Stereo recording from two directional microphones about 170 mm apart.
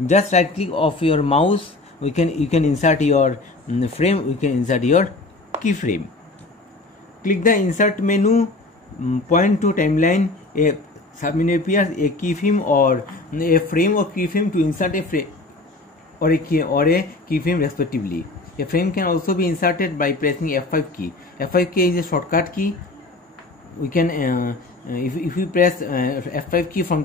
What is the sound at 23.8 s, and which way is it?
Speech, 55° left (ahead or behind).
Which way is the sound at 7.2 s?
50° left (ahead or behind).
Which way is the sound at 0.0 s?
40° left (ahead or behind).